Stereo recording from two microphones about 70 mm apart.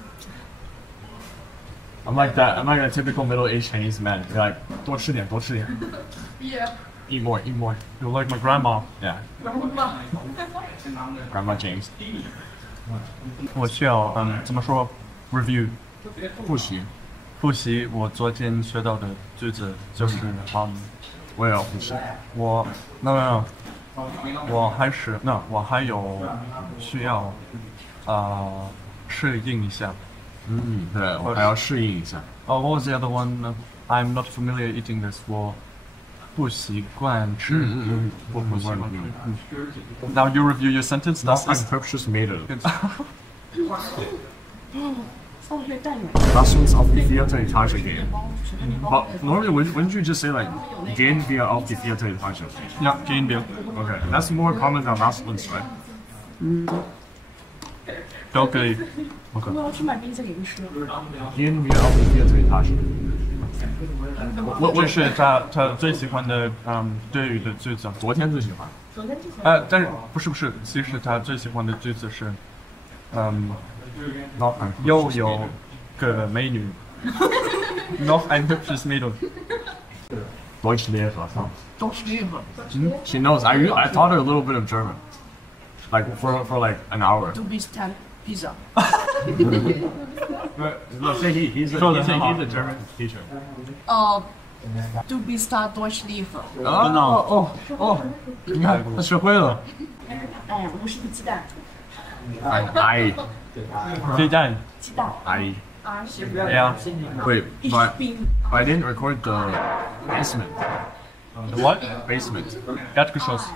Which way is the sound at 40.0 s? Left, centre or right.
Centre.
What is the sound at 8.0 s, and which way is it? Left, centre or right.
Speech, centre.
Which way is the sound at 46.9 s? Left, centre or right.
Left.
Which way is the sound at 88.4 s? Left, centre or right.
Centre.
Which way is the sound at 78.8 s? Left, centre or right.
Centre.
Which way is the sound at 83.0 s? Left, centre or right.
Left.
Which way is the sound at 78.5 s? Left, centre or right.
Centre.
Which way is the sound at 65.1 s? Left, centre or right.
Centre.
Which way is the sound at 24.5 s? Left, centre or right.
Centre.